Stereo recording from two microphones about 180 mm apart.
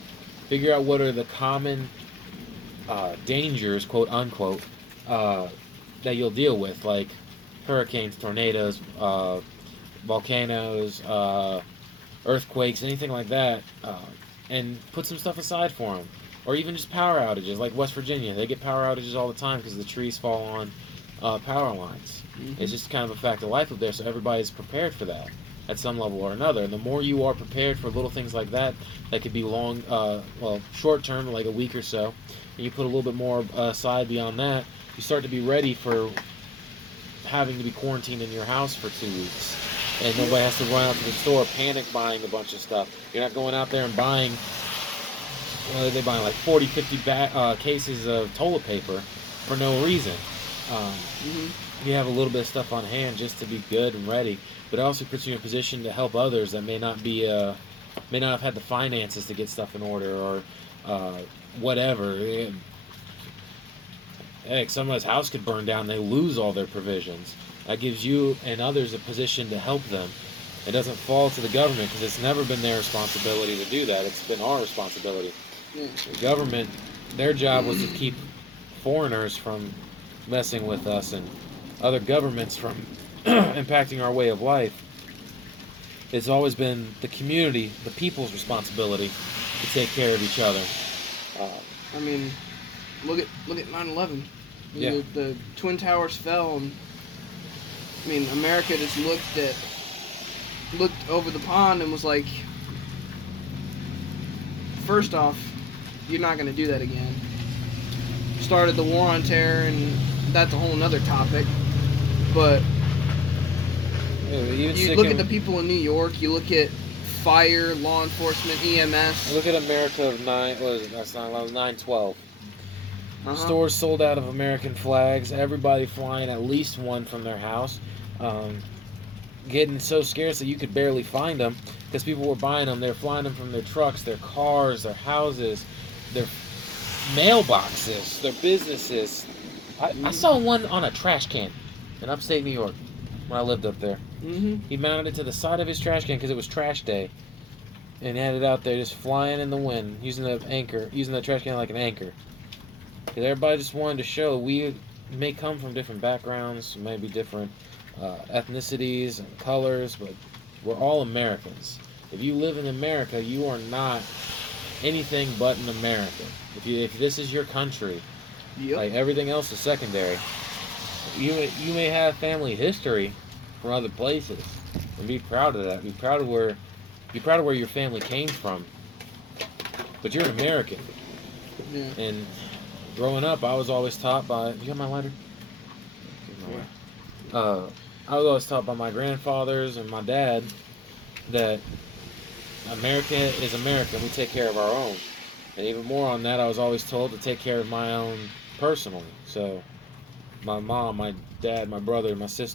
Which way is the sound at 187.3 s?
25° right (ahead or behind).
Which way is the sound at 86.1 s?
40° right (ahead or behind).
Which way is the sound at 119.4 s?
35° right (ahead or behind).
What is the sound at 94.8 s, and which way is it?
Speech, 40° right (ahead or behind).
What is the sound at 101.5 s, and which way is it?
Speech, 30° left (ahead or behind).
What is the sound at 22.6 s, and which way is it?
Speech, 25° right (ahead or behind).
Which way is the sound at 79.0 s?
35° right (ahead or behind).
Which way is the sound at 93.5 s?
30° left (ahead or behind).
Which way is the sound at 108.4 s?
35° left (ahead or behind).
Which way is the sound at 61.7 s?
30° right (ahead or behind).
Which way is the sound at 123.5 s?
35° right (ahead or behind).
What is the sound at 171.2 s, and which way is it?
Speech, 35° right (ahead or behind).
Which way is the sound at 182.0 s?
35° right (ahead or behind).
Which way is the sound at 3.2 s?
30° right (ahead or behind).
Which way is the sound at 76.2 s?
35° right (ahead or behind).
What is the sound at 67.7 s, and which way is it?
Speech, 30° right (ahead or behind).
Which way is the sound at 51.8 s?
30° right (ahead or behind).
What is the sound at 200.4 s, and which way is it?
Speech, 40° right (ahead or behind).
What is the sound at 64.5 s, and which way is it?
Speech, 35° right (ahead or behind).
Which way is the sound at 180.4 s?
35° right (ahead or behind).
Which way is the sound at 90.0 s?
30° right (ahead or behind).